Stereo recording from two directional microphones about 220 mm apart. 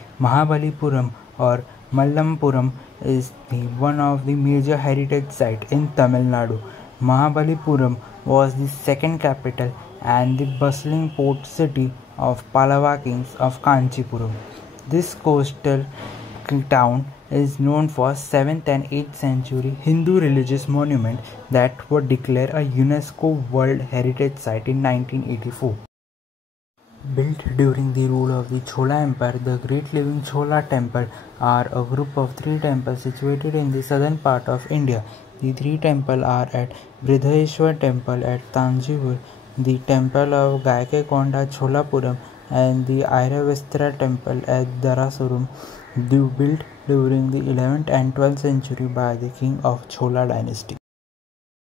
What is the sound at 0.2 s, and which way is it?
Speech, 10° left (ahead or behind).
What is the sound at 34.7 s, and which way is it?
Speech, 20° left (ahead or behind).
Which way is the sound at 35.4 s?
30° left (ahead or behind).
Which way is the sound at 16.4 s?
10° left (ahead or behind).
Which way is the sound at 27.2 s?
20° left (ahead or behind).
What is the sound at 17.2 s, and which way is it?
Speech, 10° left (ahead or behind).